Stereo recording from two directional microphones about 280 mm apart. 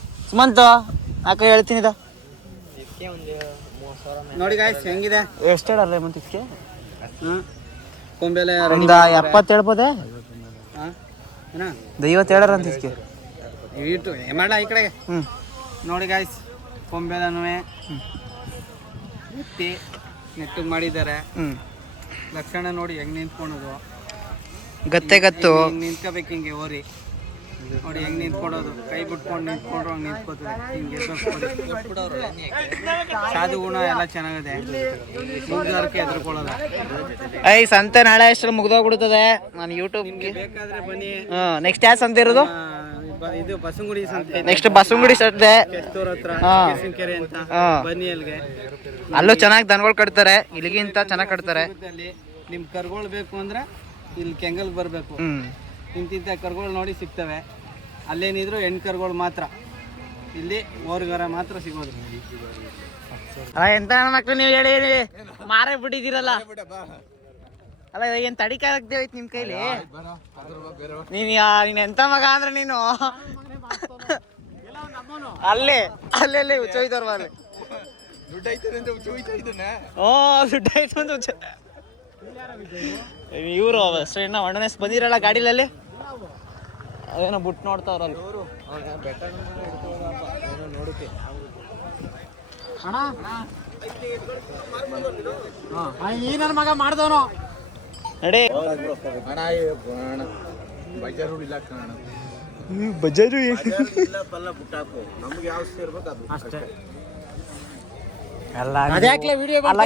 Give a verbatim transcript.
ಸುಮಂತ ಆ ಕೈ ಹೇಳ್ತೀನಿ ಇದ ನೋಡಿ ಗಾಯ್ಸ್ ಹೆಂಗಿದೆ ಎಷ್ಟು ಹೇಳಲ್ಲ ಮತ್ತೆ ಇದಕ್ಕೆ ಕೊಂಬೆಲೆ ಒಂದು ಎಪ್ಪತ್ತು ಹೇಳ್ಬೋದೆ ಐವತ್ತು ಹೇಳಾರ ಅಂತ ಇದಕ್ಕೆ ಇಟ್ಟು ಮಾಡಲ್ಲ ಈ ಕಡೆಗೆ ಹ್ಞೂ ನೋಡಿ ಗಾಯ್ಸ್ ಕೊಂಬೆಲನೂ ಎತ್ತಿ ನೆಟ್ಟಿಗೆ ಮಾಡಿದ್ದಾರೆ ಹ್ಞೂ ಲಕ್ಷಣ ನೋಡಿ ಹೆಂಗೆ ನಿಂತ್ಕೊಳೋದು ಗತ್ತೆ ಗತ್ತು ನಿಂತ್ಕೋಬೇಕು ಹಿಂಗೆ ಓರಿ ನೋಡಿ ಹೆಂಗೆ ನಿಂತ್ಕೊಡೋದು ಕೈ ಬಿಟ್ಕೊಂಡು ನಿಂತ್ಕೊಂಡ್ರು ಹಂಗೆ ನಿಂತ್ಕೋತಾರೆ ಹಿಂಗೆ ಸಾಧು ಗುಣ ಎಲ್ಲ ಚೆನ್ನಾಗಿದೆ ಮುಗ್ದೋರ್ಕೆ ಎದುರ್ಕೊಳ್ಳೋದು ಐ ಸಂತೆ ನಾಳೆ ಅಷ್ಟರಲ್ಲಿ ಮುಗ್ದೋಗ್ಬಿಡ್ತದೆ ನಾನು ಯೂಟ್ಯೂಬ್ ನಿಮಗೆ ಬೇಕಾದ್ರೆ ಬನ್ನಿ ಹಾಂ ನೆಕ್ಸ್ಟ್ ಯಾವ ಸಂತೆ ಇರೋದು ಇದು ಬಸವನಗುಡಿ ಸಂತೆ ನೆಕ್ಸ್ಟ್ ಬಸವನಗುಡಿ ಸಂತೆ ಕೆಸ್ತೂರ್ ಹತ್ರ ಕೆಸಿನಕೆರೆ ಅಂತ ಬನ್ನಿ ಅಲ್ಲಿಗೆ ಅಲ್ಲೂ ಚೆನ್ನಾಗಿ ದನಗಳು ಕಟ್ತಾರೆ ಇಲ್ಲಿಗಿಂತ ಚೆನ್ನಾಗಿ ಕಟ್ತಾರೆ ನಿಮ್ ಕರ್ಗಳು ಬೇಕು ಅಂದ್ರೆ ಇಲ್ಲಿ ಕೆಂಗಲ್ ಬರಬೇಕು ಇಂತಿಂತ ಕರ್ಗಳು ನೋಡಿ ಸಿಗ್ತವೆ ಅಲ್ಲೇನಿದ್ರು ಹೆಣ್ಣು ಕರ್ಗಳು ಮಾತ್ರ ಇಲ್ಲಿ ಓರ್ಗರ ಮಾತ್ರ ಸಿಗೋದು ಎಂತ ಮಕ್ಳು ನೀವು ಹೇಳಿ ಮಾರೇ ಬಿಟ್ಟಿದ್ದೀರಲ್ಲ ಅಲ್ಲ ಏನ್ ತಡಿಕಾಗ್ತೇವೈತಿ ನಿಮ್ ಕೈಲಿ ನೀನ್ ನೀನ್ ಎಂತ ಮಗ ಅಂದ್ರೆ ನೀನು ಅಲ್ಲೇ ಅಲ್ಲೆಲ್ಲಿ ಹುಚ್ಚೋಯ್ತಾರ ಅಲ್ಲಿ ಓ ದುಡ್ಡು ಆಯ್ತು ಅಂತ ಹುಚ್ಚ ಇವರು ಶ್ರೇಣ ಒಣ್ಣನೆಸ್ ಬಂದಿರಲ್ಲ ಗಾಡಿಲಲ್ಲಿ ಅದೇನೋ ಬಿಟ್ಟು ನೋಡ್ತಾವ್ರಲ್ಲ ಈ ನನ್ನ ಮಗ ಮಾಡ್ದವನು ನಡೆ ಬಜಾರು ಅಲ್ಲ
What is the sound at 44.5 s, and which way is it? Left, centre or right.
Speech, centre.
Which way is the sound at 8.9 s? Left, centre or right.
Centre.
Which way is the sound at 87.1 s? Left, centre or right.
Left.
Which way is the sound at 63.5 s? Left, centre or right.
Centre.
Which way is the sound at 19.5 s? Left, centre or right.
Centre.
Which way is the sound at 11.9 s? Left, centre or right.
Centre.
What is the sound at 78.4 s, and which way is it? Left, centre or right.
Speech, left.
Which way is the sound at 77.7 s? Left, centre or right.
Left.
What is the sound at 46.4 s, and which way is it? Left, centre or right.
Speech, centre.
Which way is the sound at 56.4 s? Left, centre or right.
Centre.